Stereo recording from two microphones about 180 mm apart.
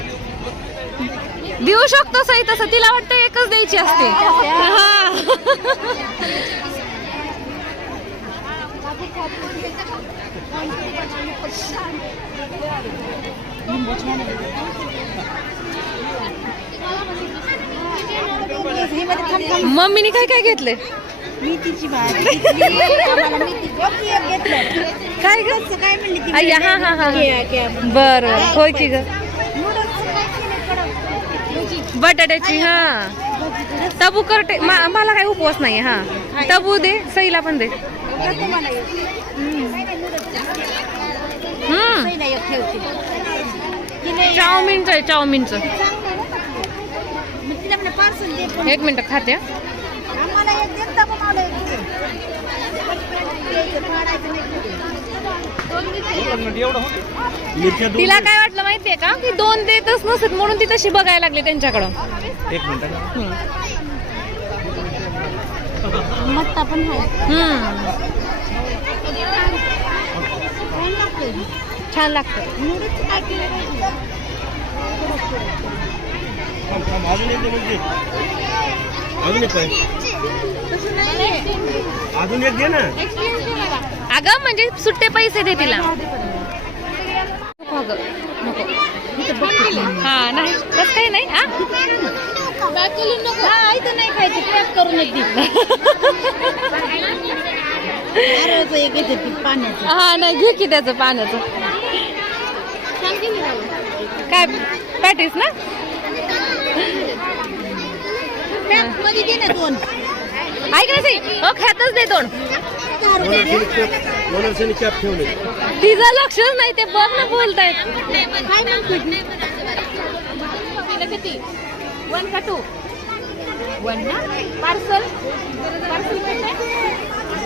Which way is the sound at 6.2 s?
25° right (ahead or behind).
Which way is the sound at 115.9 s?
25° right (ahead or behind).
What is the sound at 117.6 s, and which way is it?
Speech, 75° right (ahead or behind).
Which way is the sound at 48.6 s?
20° right (ahead or behind).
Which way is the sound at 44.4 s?
10° right (ahead or behind).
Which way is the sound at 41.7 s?
10° right (ahead or behind).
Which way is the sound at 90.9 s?
5° right (ahead or behind).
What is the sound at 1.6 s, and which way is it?
Speech, 20° right (ahead or behind).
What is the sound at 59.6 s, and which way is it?
Speech, 10° right (ahead or behind).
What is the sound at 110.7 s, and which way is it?
Speech, 10° right (ahead or behind).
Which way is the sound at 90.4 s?
50° right (ahead or behind).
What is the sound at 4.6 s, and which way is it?
Speech, 35° right (ahead or behind).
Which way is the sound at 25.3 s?
20° right (ahead or behind).